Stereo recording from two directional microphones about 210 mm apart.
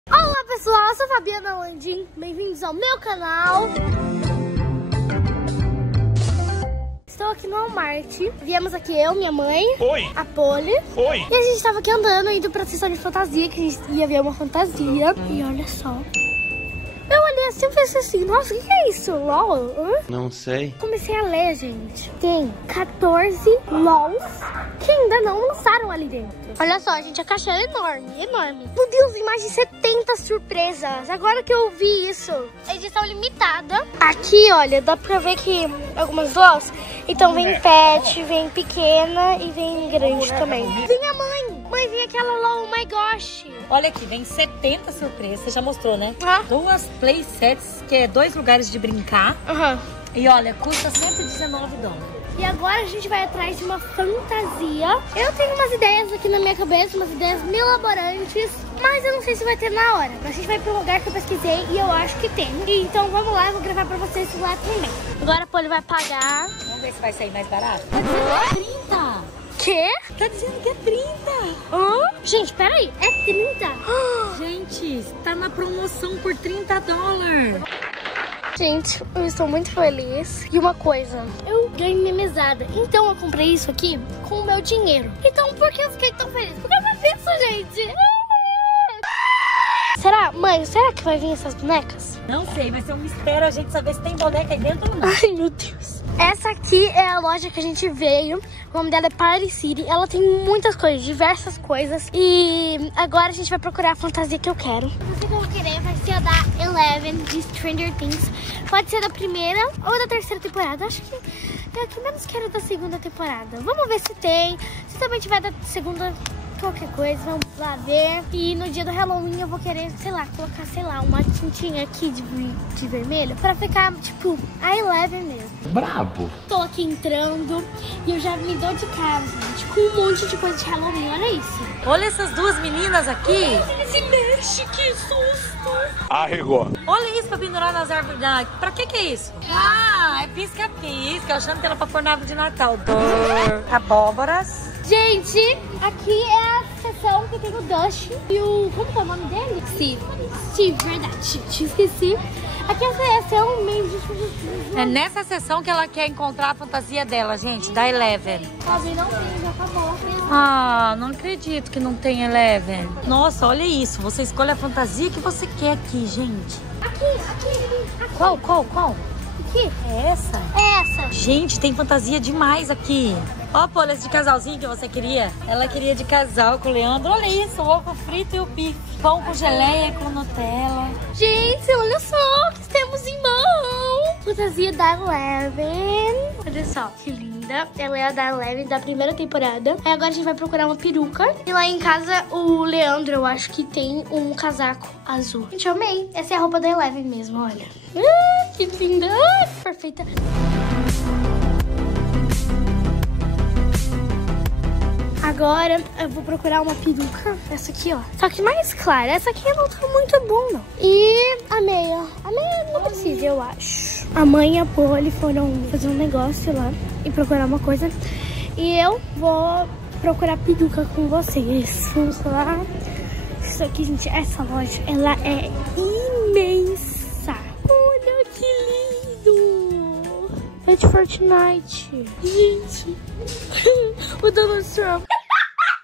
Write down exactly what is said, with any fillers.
Olá pessoal, eu sou a Fabiana Landim, bem-vindos ao meu canal. Estou aqui no Walmart. Viemos aqui eu, minha mãe, Oi. a Poli. Oi. E a gente tava aqui andando, indo pra sessão de fantasia, que a gente ia ver uma fantasia. E olha só. Eu olhei assim e pensei assim, nossa, o que, que é isso? LOL? Hã? Não sei. Comecei a ler, gente. Tem quatorze LOLs que ainda não lançaram ali dentro. Olha só, gente, a caixa é enorme, enorme. Meu Deus, tem mais de setenta surpresas. Agora que eu vi isso. Edição limitada. Aqui, olha, dá pra ver que algumas LOLs. Então vem pet, vem pequena e vem grande também. Vem a mãe. Mãe, vem aquela LOL, oh my gosh. Olha aqui, vem setenta surpresas. Você já mostrou, né? Ah. Duas playsets, que é dois lugares de brincar. Uhum. E olha, custa cento e dezenove dólares. E agora a gente vai atrás de uma fantasia. Eu tenho umas ideias aqui na minha cabeça, umas ideias milaborantes, mas eu não sei se vai ter na hora. A gente vai para um lugar que eu pesquisei e eu acho que tem. Então vamos lá, eu vou gravar pra vocês lá também. Agora a Poli vai pagar. Vamos ver se vai sair mais barato. Tá dizendo que é trinta. Quê? Tá dizendo que é trinta. Hã? Gente, peraí, é trinta? Gente, tá na promoção por trinta dólares. Gente, eu estou muito feliz. E uma coisa, eu ganhei minha mesada. Então eu comprei isso aqui com o meu dinheiro. Então por que eu fiquei tão feliz? Porque eu fiz isso, gente. Será, mãe, será que vai vir essas bonecas? Não sei, vai ser um mistério a gente saber se tem boneca aí dentro ou não. Ai, meu Deus. Essa aqui é a loja que a gente veio. O nome dela é Party City. Ela tem muitas coisas, diversas coisas. E agora a gente vai procurar a fantasia que eu quero. A fantasia que eu vou querer vai ser a da Eleven, de Stranger Things. Pode ser da primeira ou da terceira temporada. Acho que eu que menos quero da segunda temporada. Vamos ver se tem. Se também tiver da segunda, qualquer coisa, vamos lá ver. E no dia do Halloween eu vou querer, sei lá, colocar, sei lá, uma tintinha aqui de, de vermelho pra ficar, tipo, a Eleven mesmo. Brabo! Tô aqui entrando e eu já me dou de cara, gente, com um monte de coisa de Halloween, olha isso. Olha essas duas meninas aqui. Ele se mexe, que susto! Arregou! Olha isso pra pendurar nas árvores. Da... Pra que que é isso? Ah, é pisca-pisca. Eu chamo ela pra pôr na árvore de Natal. Dor. Abóboras. Gente, aqui é a seção que tem o Dust e o... Como que é o nome dele? Steve. Steve, verdade. Te esqueci. Aqui essa é a seção meio de... É nessa seção que ela quer encontrar a fantasia dela, gente, da Eleven. Talvez não tem, já acabou. Ah, não acredito que não tem Eleven. Nossa, olha isso. Você escolhe a fantasia que você quer aqui, gente. Aqui, aqui, aqui. Qual, qual, qual? Aqui. É essa? É essa. Gente, tem fantasia demais aqui. Ó, Poli, esse de casalzinho que você queria. Ela queria de casal com o Leandro. Olha isso, o ovo frito e o bife. Pão com geleia, com Nutella. Gente, olha só o que temos em mão. Fantasia da Eleven. Olha só, que linda. Ela é a da Eleven da primeira temporada. Aí agora a gente vai procurar uma peruca. E lá em casa, o Leandro, eu acho que tem um casaco azul. Gente, eu amei. Essa é a roupa da Eleven mesmo, olha. Ah, que linda. Ah, que perfeita. Agora eu vou procurar uma peruca. Essa aqui, ó. Só que mais clara. Essa aqui não tá muito bom, não. E a meia. A meia não precisa, eu acho. A mãe e a Poli foram fazer um negócio lá e procurar uma coisa. E eu vou procurar peruca com vocês. Vamos lá. Isso aqui, gente, essa loja, ela é imensa. Olha que lindo. É de Fortnite. Gente. O Donald Trump.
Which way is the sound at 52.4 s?
5° left (ahead or behind).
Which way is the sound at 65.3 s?
20° left (ahead or behind).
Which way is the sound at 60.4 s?
10° left (ahead or behind).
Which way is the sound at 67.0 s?
50° left (ahead or behind).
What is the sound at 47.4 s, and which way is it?
A woman's voice, 45° left (ahead or behind).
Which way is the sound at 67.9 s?
Centre (ahead or behind).